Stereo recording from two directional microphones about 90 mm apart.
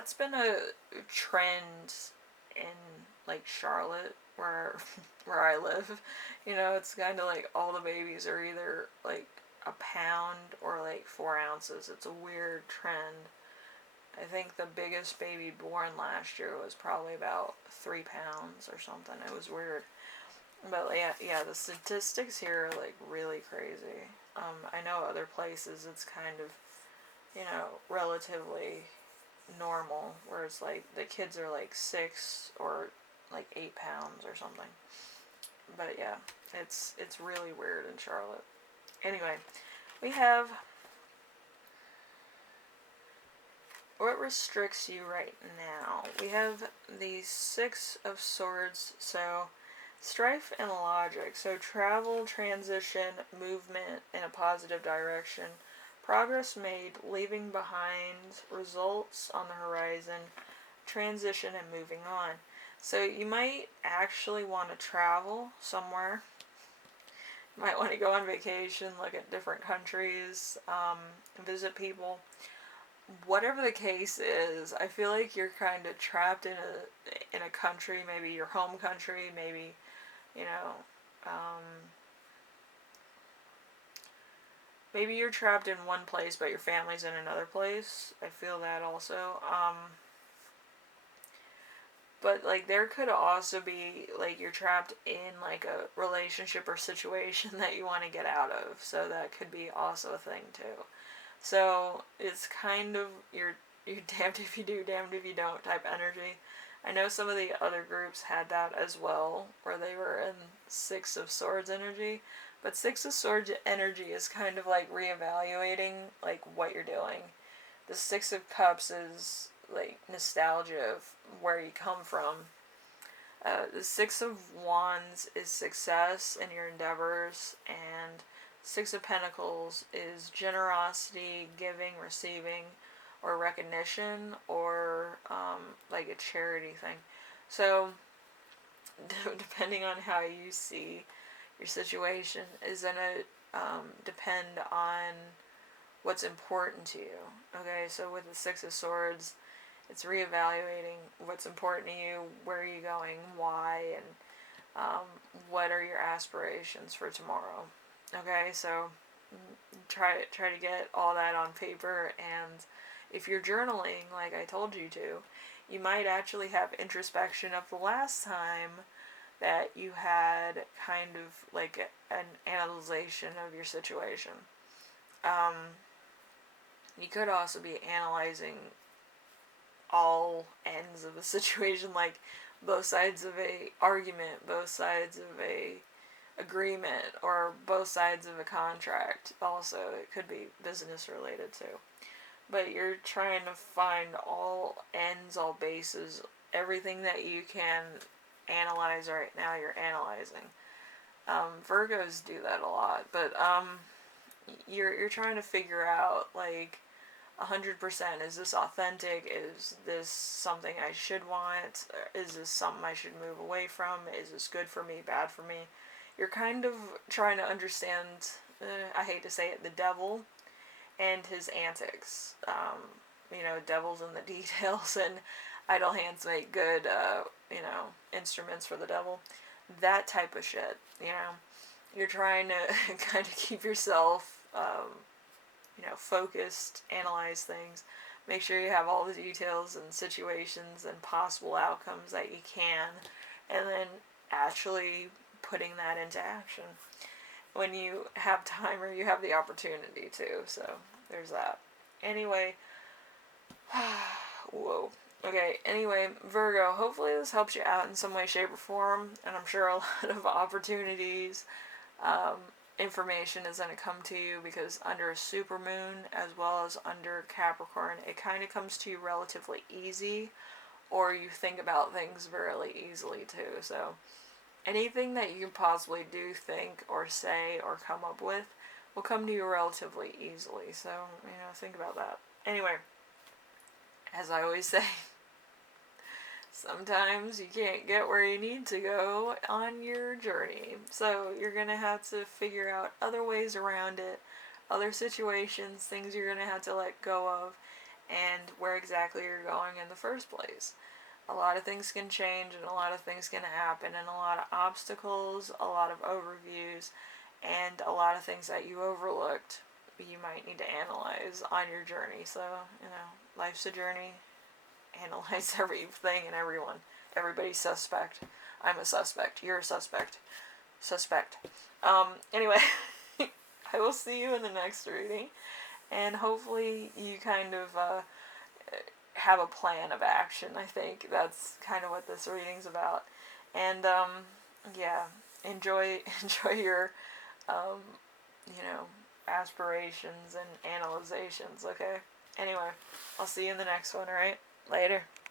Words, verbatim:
It's been a trend in, like, Charlotte, where, where I live. You know, it's kind of like all the babies are either, like, a pound or, like, four ounces. It's a weird trend. I think the biggest baby born last year was probably about three pounds or something. It was weird. But, yeah, yeah, the statistics here are, like, really crazy. Um, I know other places it's kind of, you know, relatively normal, where it's, like, the kids are, like, six or, like, eight pounds or something. But, yeah, it's, it's really weird in Charlotte. Anyway, we have, what restricts you right now? We have the Six of Swords, so strife and logic. So travel, transition, movement in a positive direction, progress made, leaving behind, results on the horizon, transition and moving on. So you might actually want to travel somewhere. You might want to go on vacation, look at different countries, um, visit people. Whatever the case is, I feel like you're kind of trapped in a in a country, maybe your home country, maybe, you know, um, maybe you're trapped in one place, but your family's in another place. I feel that also. Um, but, like, there could also be, like, you're trapped in, like, a relationship or situation that you want to get out of. So that could be also a thing, too. So it's kind of, you're, you're damned if you do, damned if you don't type energy. I know some of the other groups had that as well, where they were in Six of Swords energy. But Six of Swords energy is kind of like reevaluating, like, what you're doing. The Six of Cups is, like, nostalgia of where you come from. Uh, the Six of Wands is success in your endeavors, and Six of Pentacles is generosity, giving, receiving, or recognition, or, um, like, a charity thing. So, depending on how you see your situation is going to um, depend on what's important to you. Okay, so with the Six of Swords, it's reevaluating what's important to you, where are you going, why, and um, what are your aspirations for tomorrow. Okay, so try try to get all that on paper, and if you're journaling, like I told you to, you might actually have introspection of the last time that you had kind of like a, an analyzation of your situation. Um, you could also be analyzing all ends of a situation, like both sides of a argument, both sides of a agreement, or both sides of a contract. Also, it could be business related too. But you're trying to find all ends, all bases, everything that you can analyze right now, you're analyzing. Um, Virgos do that a lot, but um, you're you're trying to figure out, like, one hundred percent, is this authentic? Is this something I should want? Is this something I should move away from? Is this good for me, bad for me? You're kind of trying to understand, uh, I hate to say it, the devil and his antics. Um, you know, devil's in the details, and idle hands make good, uh, you know, instruments for the devil. That type of shit, you know. You're trying to kind of keep yourself, um, you know, focused, analyze things, make sure you have all the details and situations and possible outcomes that you can, and then actually putting that into action when you have time or you have the opportunity to. So there's that. Anyway, whoa. Okay, anyway, Virgo, hopefully this helps you out in some way, shape, or form, and I'm sure a lot of opportunities, um, information is going to come to you, because under a supermoon, as well as under Capricorn, it kind of comes to you relatively easy, or you think about things really easily too. So anything that you can possibly do, think, or say, or come up with will come to you relatively easily. So, you know, think about that. Anyway, as I always say, sometimes you can't get where you need to go on your journey. So you're going to have to figure out other ways around it, other situations, things you're going to have to let go of, and where exactly you're going in the first place. A lot of things can change, and a lot of things can happen, and a lot of obstacles, a lot of overviews, and a lot of things that you overlooked you might need to analyze on your journey. So, you know, life's a journey. Analyze everything and everyone. Everybody's suspect. I'm a suspect. You're a suspect. Suspect. Um, anyway, I will see you in the next reading, and hopefully you kind of uh, have a plan of action. I think that's kind of what this reading's about. And, um, yeah, enjoy, enjoy your, um, you know, aspirations and analyzations, okay? Anyway, I'll see you in the next one, alright? Later.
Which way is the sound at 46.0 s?
20° right (ahead or behind).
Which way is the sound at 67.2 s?
35° right (ahead or behind).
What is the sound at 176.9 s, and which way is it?
Speech, 35° right (ahead or behind).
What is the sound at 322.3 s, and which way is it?
Speech, 30° right (ahead or behind).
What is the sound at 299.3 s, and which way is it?
Speech, 35° right (ahead or behind).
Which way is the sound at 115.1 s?
35° right (ahead or behind).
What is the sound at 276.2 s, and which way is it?
Speech, 35° right (ahead or behind).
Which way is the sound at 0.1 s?
35° right (ahead or behind).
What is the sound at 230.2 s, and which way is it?
Speech, 35° right (ahead or behind).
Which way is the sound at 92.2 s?
35° right (ahead or behind).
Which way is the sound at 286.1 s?
35° right (ahead or behind).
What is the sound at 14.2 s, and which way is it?
Speech, 35° right (ahead or behind).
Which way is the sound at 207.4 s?
35° right (ahead or behind).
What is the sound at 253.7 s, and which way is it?
Speech, 35° right (ahead or behind).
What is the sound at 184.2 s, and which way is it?
Speech, 35° right (ahead or behind).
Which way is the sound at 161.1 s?
35° right (ahead or behind).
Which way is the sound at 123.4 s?
35° right (ahead or behind).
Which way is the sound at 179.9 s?
35° right (ahead or behind).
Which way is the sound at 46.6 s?
35° right (ahead or behind).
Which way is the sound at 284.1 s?
35° right (ahead or behind).